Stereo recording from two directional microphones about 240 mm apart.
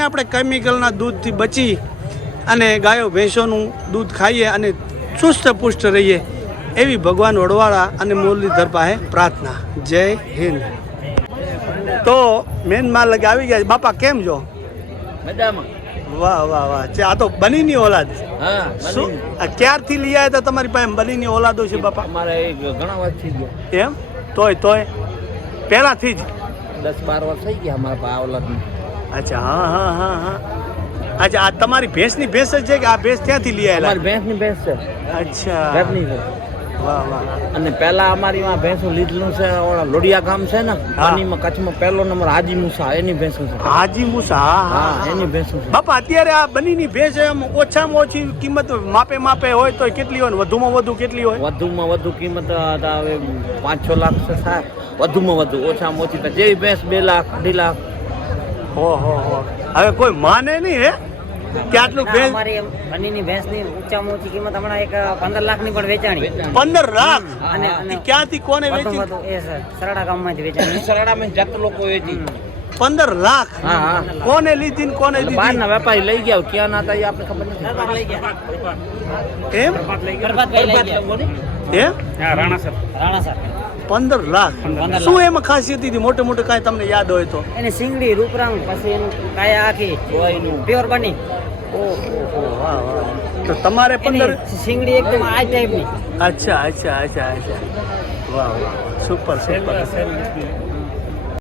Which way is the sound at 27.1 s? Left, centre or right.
Centre.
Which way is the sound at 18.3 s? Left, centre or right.
Centre.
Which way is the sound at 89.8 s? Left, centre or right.
Right.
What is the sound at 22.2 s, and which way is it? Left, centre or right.
A man's voice, centre.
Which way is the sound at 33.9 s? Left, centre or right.
Centre.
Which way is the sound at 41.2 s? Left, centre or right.
Centre.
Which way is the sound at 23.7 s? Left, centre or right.
Centre.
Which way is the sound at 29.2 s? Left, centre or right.
Centre.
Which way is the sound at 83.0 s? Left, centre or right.
Right.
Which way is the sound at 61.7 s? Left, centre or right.
Centre.